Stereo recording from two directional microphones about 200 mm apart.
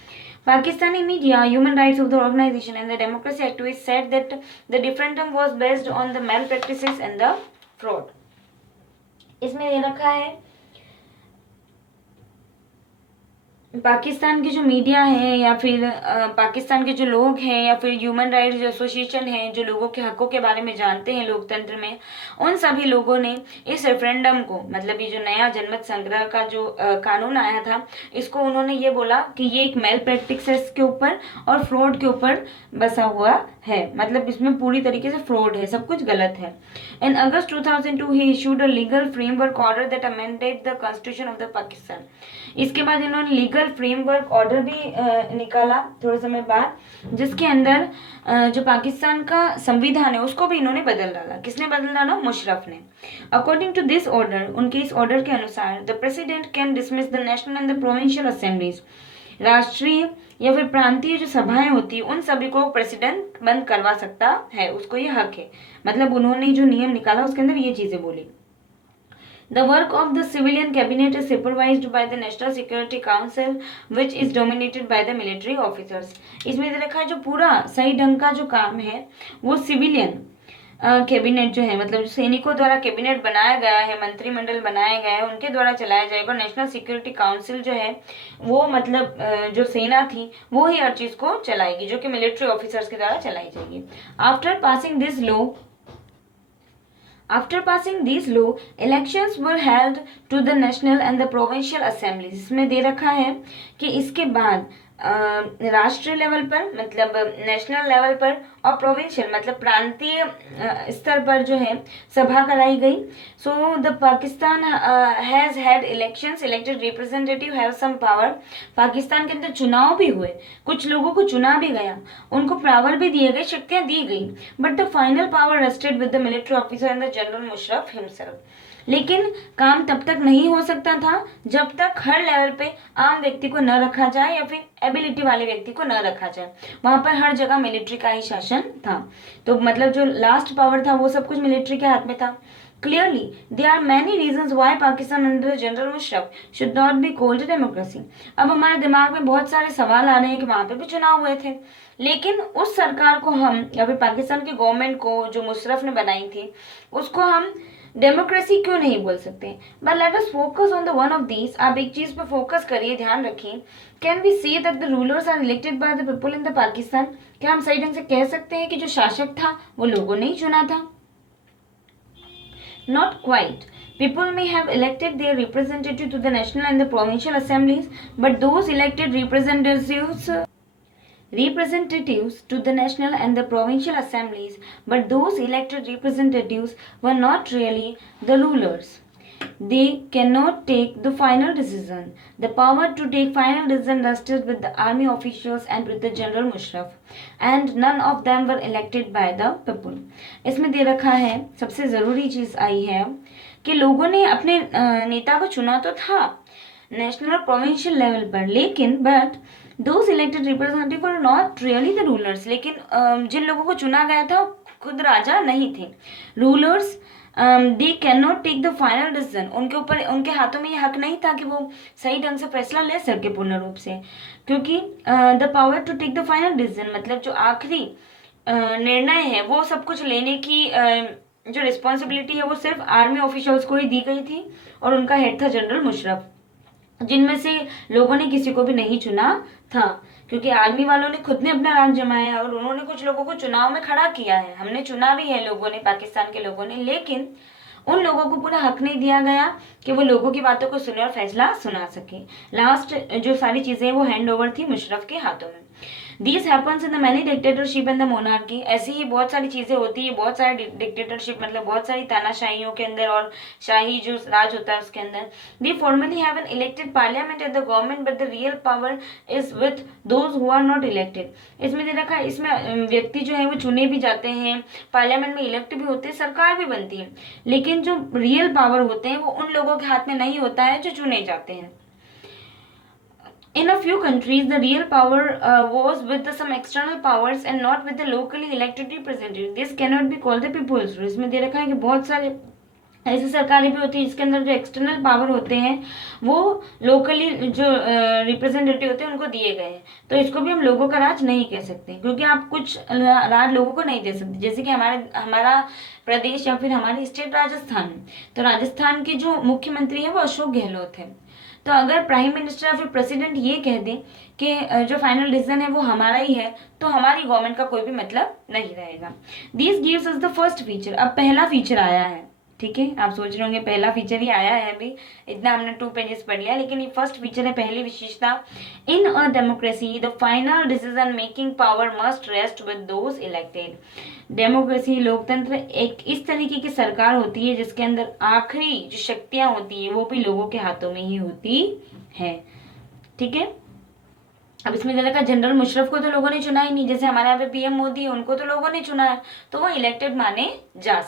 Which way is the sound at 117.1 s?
50° right (ahead or behind).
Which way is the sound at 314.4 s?
50° right (ahead or behind).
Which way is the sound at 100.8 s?
50° right (ahead or behind).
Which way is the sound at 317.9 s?
45° right (ahead or behind).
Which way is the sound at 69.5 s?
50° right (ahead or behind).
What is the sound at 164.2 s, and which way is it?
A woman's voice, 55° right (ahead or behind).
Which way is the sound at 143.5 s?
50° right (ahead or behind).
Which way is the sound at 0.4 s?
50° right (ahead or behind).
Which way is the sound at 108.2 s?
50° right (ahead or behind).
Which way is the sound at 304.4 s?
50° right (ahead or behind).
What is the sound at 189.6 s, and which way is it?
A woman's voice, 50° right (ahead or behind).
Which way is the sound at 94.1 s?
50° right (ahead or behind).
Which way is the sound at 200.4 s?
50° right (ahead or behind).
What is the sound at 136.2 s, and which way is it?
Speech, 50° right (ahead or behind).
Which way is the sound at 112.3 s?
50° right (ahead or behind).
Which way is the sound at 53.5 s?
50° right (ahead or behind).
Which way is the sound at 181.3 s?
50° right (ahead or behind).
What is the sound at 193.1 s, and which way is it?
A woman's voice, 50° right (ahead or behind).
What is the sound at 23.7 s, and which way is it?
A woman's voice, 50° right (ahead or behind).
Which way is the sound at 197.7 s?
50° right (ahead or behind).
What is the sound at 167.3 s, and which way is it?
A woman's voice, 50° right (ahead or behind).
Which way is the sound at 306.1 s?
50° right (ahead or behind).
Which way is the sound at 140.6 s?
50° right (ahead or behind).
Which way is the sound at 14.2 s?
55° right (ahead or behind).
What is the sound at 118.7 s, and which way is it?
Speech, 50° right (ahead or behind).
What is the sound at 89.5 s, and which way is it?
A woman's voice, 55° right (ahead or behind).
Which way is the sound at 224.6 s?
50° right (ahead or behind).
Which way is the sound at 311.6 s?
50° right (ahead or behind).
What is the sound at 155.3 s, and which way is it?
A woman's voice, 55° right (ahead or behind).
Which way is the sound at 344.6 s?
50° right (ahead or behind).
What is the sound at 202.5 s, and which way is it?
A woman's voice, 50° right (ahead or behind).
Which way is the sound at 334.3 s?
50° right (ahead or behind).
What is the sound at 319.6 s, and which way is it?
A woman's voice, 50° right (ahead or behind).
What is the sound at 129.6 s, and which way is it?
Speech, 50° right (ahead or behind).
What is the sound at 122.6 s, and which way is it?
Speech, 50° right (ahead or behind).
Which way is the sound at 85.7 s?
50° right (ahead or behind).